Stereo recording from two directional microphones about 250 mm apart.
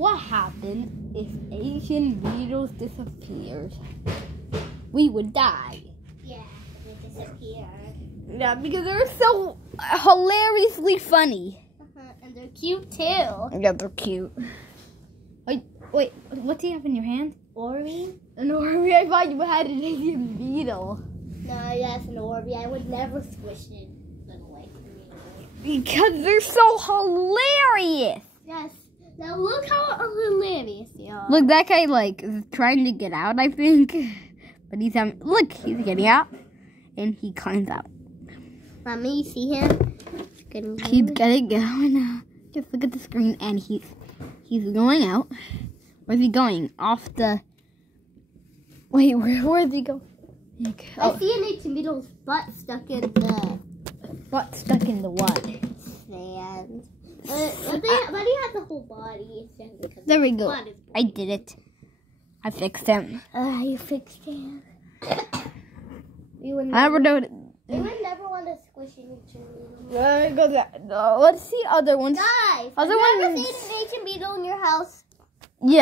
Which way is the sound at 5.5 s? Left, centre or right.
Right.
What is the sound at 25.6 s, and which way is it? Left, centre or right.
A woman's voice, right.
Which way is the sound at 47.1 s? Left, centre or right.
Centre.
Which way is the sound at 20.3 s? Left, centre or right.
Centre.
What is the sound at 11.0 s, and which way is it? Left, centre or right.
A woman's voice, left.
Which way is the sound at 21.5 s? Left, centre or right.
Left.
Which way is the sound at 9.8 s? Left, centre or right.
Centre.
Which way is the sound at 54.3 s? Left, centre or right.
Centre.